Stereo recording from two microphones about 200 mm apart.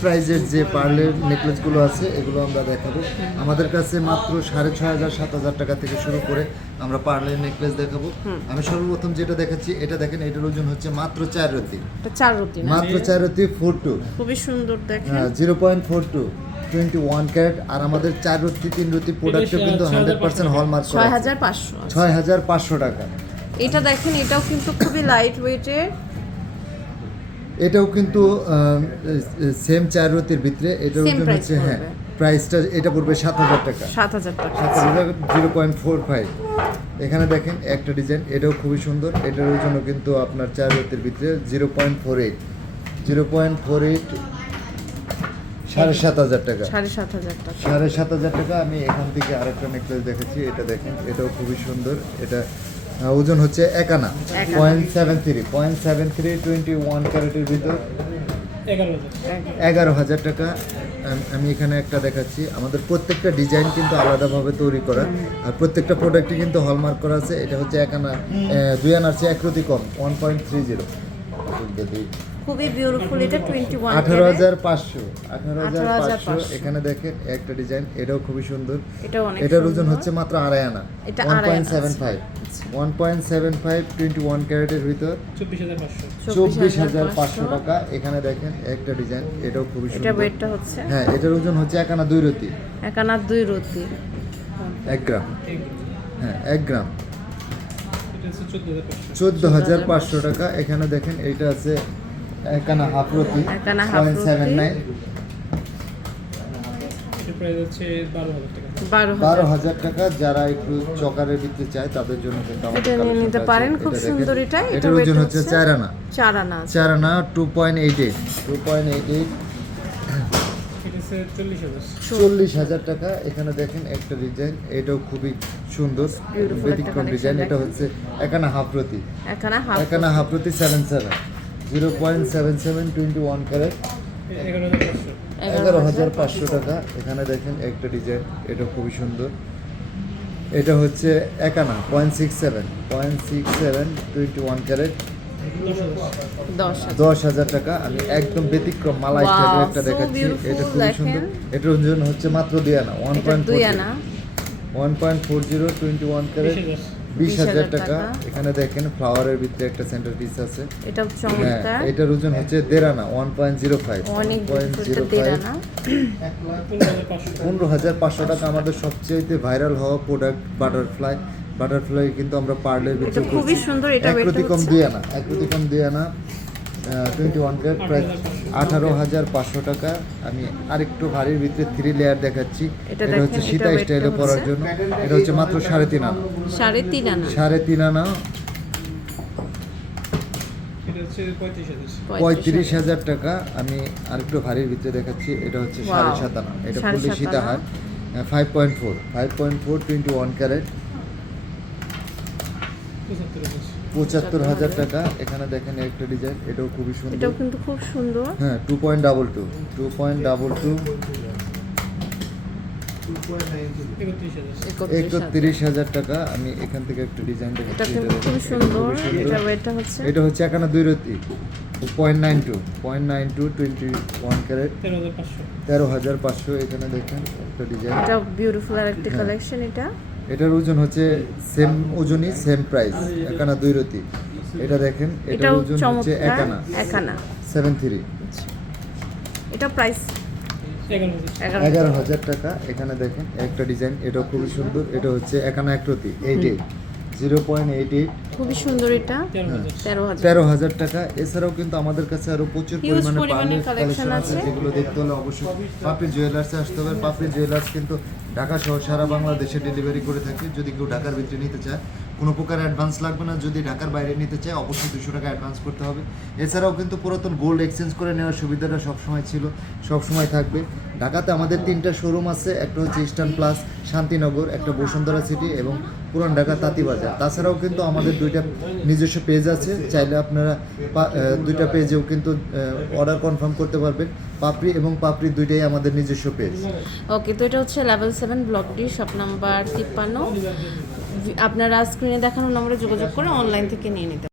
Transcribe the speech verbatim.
প্রাইজের যে পার্লের নেকলেসগুলো আছে এগুলো আমরা দেখাবো। আমাদের কাছে মাত্র সাড়ে ছয় হাজার সাত হাজার টাকা থেকে শুরু করে আমরা পার্লের নেকলেস দেখাবো। আমি সর্বপ্রথম যেটা দেখাচ্ছি এটা দেখেন, এটার ওজন হচ্ছে মাত্র চার রতি, চার রতি মাত্র চার রতি ফোর টু, খুবই সুন্দর দেখেন, zero point four two twenty one carat. আর আমাদের চার রতি তিন রতি প্রোডাক্টও কিন্তু হান্ড্রেড পার্সেন্ট হলমার্ক করা, ছয় হাজার পাঁচশো ছয় হাজার পাঁচশো টাকা। এটা দেখেন, এটাও কিন্তু খুবই লাইট ওয়েটের, এটাও কিন্তু সেম চার রতির ভিতরে, এটার ওজন হচ্ছে হ্যাঁ প্রাইসটা এটা পড়বে সাত হাজার টাকা, সাত হাজার টাকা জিরো পয়েন্ট ফোর ফাইভ। এখানে দেখেন একটা ডিজাইন, এটাও খুবই সুন্দর, এটার ওজন কিন্তু আপনার চার রতির ভিতরে zero point four eight zero point four eight সাড়ে সাত হাজার টাকা, সাড়ে সাত হাজার টাকা সাড়ে সাত হাজার টাকা। আমি এখান থেকে আরেকটা নেকলেস দেখেছি, এটা দেখেন, এটাও খুবই সুন্দর, এটা ওজন হচ্ছে এক আনা, point seven three point seven three twenty one ক্যারেটের ভিতর এগারো হাজার টাকা। আমি এখানে একটা দেখাচ্ছি, আমাদের প্রত্যেকটা ডিজাইন কিন্তু আলাদাভাবে তৈরি করা, আর প্রত্যেকটা প্রোডাক্টই কিন্তু হলমার্ক করা আছে। এটা হচ্ছে এক আনা, দুই আনার চেয়ে এক রতি কম, ওয়ান পয়েন্ট থ্রি জিরো, খুবই বিউটিফুল। এটা টোয়েন্টি ওয়ান আঠারো হাজার পাঁচশো আঠারো হাজার পাঁচশো। এখানে দেখেন একটা ডিজাইন, এটাও খুবই সুন্দর, এটার ওজন হচ্ছে মাত্র আড়াই আনা, one point seven five one point seven five twenty one ক্যারেটের ভিতর চব্বিশ হাজার পাঁচশো টাকা। এখানে দেখেন একটা ডিজাইন, এটাও খুবই সুন্দর, এটা হচ্ছে হ্যাঁ এটার ওজন হচ্ছে এক আনা দুই রতি, এক আনা দুই রতি এক গ্রাম, হ্যাঁ এক গ্রাম, চোদ্দ হাজার পাঁচশো টাকা। এখানে দেখেন এইটা আছে এক আনা হাফ রতি, পয়েন্ট সেভেন নাইন, বারো হাজার টাকা। যারা একটু চকারের ভিতরে চায় তাদের জন্য কিন্তু আমাদের নিতে পারেন, খুব সুন্দর। এটা এটার ওজন হচ্ছে চার আনা, চার আনা চার আনা two point eight eight two point eight eight চল্লিশ হাজার টাকা। এখানে দেখেন একটা ডিজাইন, এটাও খুবই সুন্দর ব্যতিক্রম ডিজাইন, এটা হচ্ছে এক আনা হাফ রতি, এক আনা হাফ রতি seven seven zero point seven seven twenty one carat এগারো হাজার পাঁচশো টাকা। এখানে দেখেন একটা ডিজাইন, এটা খুবই সুন্দর, এটা হচ্ছে এক আনা point six seven point six seven twenty one carat দশ হাজার টাকা। আমি একদম ব্যতিক্রম মালাই স্টাইলের একটা দেখাচ্ছি, এটা খুবই সুন্দর, এটার ওজন হচ্ছে মাত্র দুই আনা, one point four one point four zero twenty one carat বিশ হাজার টাকা। এখানে দেখেন ফ্লাওয়ারের ভিতরে একটা সেন্টার পিস আছে, এটাও চমৎকার, এটার ওজন হচ্ছে দেড় আনা, ওয়ান পয়েন্ট জিরো ফাইভ পনেরো হাজার পাঁচশো টাকা। আমাদের সবচেয়ে ভাইরাল হওয়া প্রোডাক্ট বাটারফ্লাই, বাটারফ্লাই কিন্তু আমরা পার্লের ভিতরে খুবই সুন্দর, এটা এক রতি কম দুই আনা, এক রতি কম দুই আনা টোয়েন্টি ওয়ান ক্যারেট প্রাইস আঠারো হাজার পাঁচশো টাকা। আমি আরেকটু ভারীর ভিতরে থ্রি লেয়ার দেখাচ্ছি, এটা হচ্ছে সীতা স্টাইলে পরার জন্য, এটা হচ্ছে মাত্র সাড়ে তিন আনা, সাড়ে তিন আনা সাড়ে তিন আনা পঁয়ত্রিশ হাজার টাকা। আমি আরেকটু ভারীর ভিতরে দেখাচ্ছি, এটা হচ্ছে সাড়ে সাত আনা, এটা fully সীতাহার, five point four five point four twenty one carat পঁচাত্তর হাজার টাকা। এখানে দেখেন একটা ডিজাইন, এটাও খুবই সুন্দর, এটাও কিন্তু খুব সুন্দর, হ্যাঁ two point double two two point double two একত্রিশ হাজার টাকা। আমি এখান থেকে একটা ডিজাইন দেখেছি, এটা কিন্তু খুব সুন্দর, এটা এটা হচ্ছে এটা হচ্ছে একানা দুই রতি point nine two point nine two twenty one carat তেরো হাজার পাঁচশো। এখানে দেখেন একটা ডিজাইন, এটা বিউটিফুল আর একটা কালেকশন, এটা এটার ওজন হচ্ছে সেম ওজনই সেম প্রাইস, একানা দুই রতি। এটা দেখেন, এটার ওজন হচ্ছে একানা একানা সেভেন থ্রি, এটা প্রাইস এগারো হাজার টাকা। এখানে দেখেন একটা ডিজাইন, এটাও খুবই সুন্দর, এটা হচ্ছে একানা এক রতি eight eight zero point eight eight, খুবই সুন্দর, এটা তেরো হাজার টাকা। এছাড়াও কিন্তু আমাদের কাছে আরো প্রচুর পরিমাণে পার্লের কালেকশন আছে, যেগুলো দেখতে হলে অবশ্যই পাপড়ি জুয়েলার্সে আসতে হবে। পাপড়ি জুয়েলার্স কিন্তু ঢাকা সহ সারা বাংলাদেশে ডেলিভারি করে থাকে। যদি কেউ ঢাকার ভিতরে নিতে চায় কোনো প্রকার অ্যাডভান্স লাগবে না, যদি ঢাকার বাইরে নিতে চায় অবশ্যই দুশো টাকা অ্যাডভান্স করতে হবে। এছাড়াও কিন্তু পুরাতন গোল্ড এক্সচেঞ্জ করে নেওয়ার সুবিধাটা সবসময় ছিল, সবসময় থাকবে। ঢাকাতে আমাদের তিনটা শোরুম আছে, একটা হচ্ছে ইস্টার্ন প্লাস শান্তিনগর, একটা বসুন্ধরা সিটি এবং পুরান ঢাকা তাঁতিবাজার। তাছাড়াও কিন্তু আমাদের দুইটা নিজস্ব পেজ আছে, চাইলে আপনারা দুইটা পেজেও কিন্তু অর্ডার কনফার্ম করতে পারবেন। পাপড়ি এবং পাপড়ি দুইটাই আমাদের নিজস্ব পেজ। ওকে, তো এটা হচ্ছে level seven block D shop number তিপ্পান্ন। আপনারা স্ক্রিনে দেখানো নম্বরে যোগাযোগ করে অনলাইন থেকে নিয়ে নিতে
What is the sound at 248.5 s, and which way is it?
Speech, 25° left (ahead or behind).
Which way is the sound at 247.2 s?
Centre (ahead or behind).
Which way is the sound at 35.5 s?
10° right (ahead or behind).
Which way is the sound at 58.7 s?
60° right (ahead or behind).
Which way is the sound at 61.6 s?
10° right (ahead or behind).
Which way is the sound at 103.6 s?
10° left (ahead or behind).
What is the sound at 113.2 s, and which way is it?
A woman's voice, 15° left (ahead or behind).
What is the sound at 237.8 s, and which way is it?
Speech, 20° right (ahead or behind).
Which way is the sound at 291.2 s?
25° left (ahead or behind).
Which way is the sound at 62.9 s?
15° right (ahead or behind).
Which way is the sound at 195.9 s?
15° left (ahead or behind).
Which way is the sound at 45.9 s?
35° right (ahead or behind).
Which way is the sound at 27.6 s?
20° right (ahead or behind).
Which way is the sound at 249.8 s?
20° left (ahead or behind).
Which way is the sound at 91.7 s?
5° right (ahead or behind).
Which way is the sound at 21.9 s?
15° right (ahead or behind).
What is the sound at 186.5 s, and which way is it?
A woman's voice, 25° left (ahead or behind).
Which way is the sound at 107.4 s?
65° right (ahead or behind).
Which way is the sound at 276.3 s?
15° right (ahead or behind).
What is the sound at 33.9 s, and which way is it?
A woman's voice, 10° left (ahead or behind).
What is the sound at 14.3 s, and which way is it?
Speech, 45° left (ahead or behind).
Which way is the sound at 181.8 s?
5° right (ahead or behind).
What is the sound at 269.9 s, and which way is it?
Speech, 15° right (ahead or behind).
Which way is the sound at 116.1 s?
15° left (ahead or behind).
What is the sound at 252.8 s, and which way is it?
A woman's voice, 30° left (ahead or behind).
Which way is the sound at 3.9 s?
5° right (ahead or behind).